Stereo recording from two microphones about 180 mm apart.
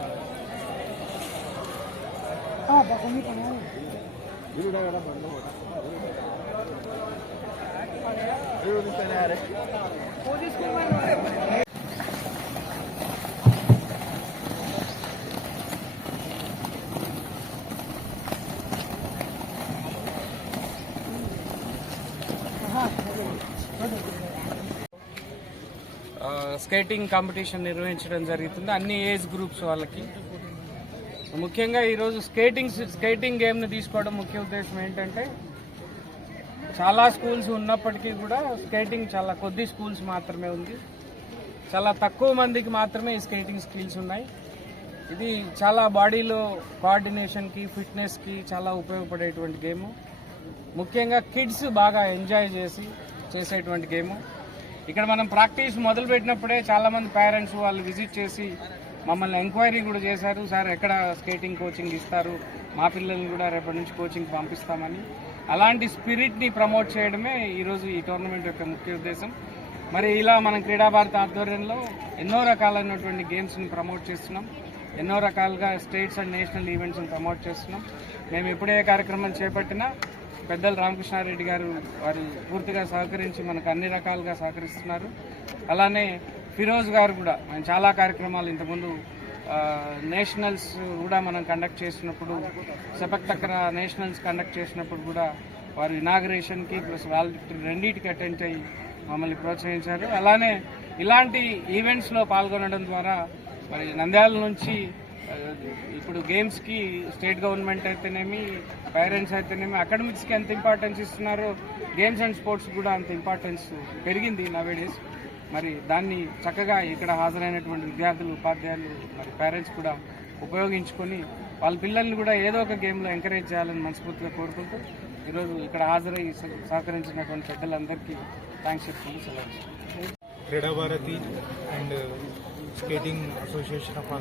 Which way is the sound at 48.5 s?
20° right (ahead or behind).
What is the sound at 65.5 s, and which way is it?
Speech, 45° right (ahead or behind).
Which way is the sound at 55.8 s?
55° right (ahead or behind).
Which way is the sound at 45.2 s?
20° right (ahead or behind).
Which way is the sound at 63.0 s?
50° right (ahead or behind).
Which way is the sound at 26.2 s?
Centre (ahead or behind).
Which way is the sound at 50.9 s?
20° right (ahead or behind).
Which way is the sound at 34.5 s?
15° right (ahead or behind).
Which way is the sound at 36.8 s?
15° right (ahead or behind).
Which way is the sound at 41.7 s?
10° right (ahead or behind).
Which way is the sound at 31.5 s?
Centre (ahead or behind).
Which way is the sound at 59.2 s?
50° right (ahead or behind).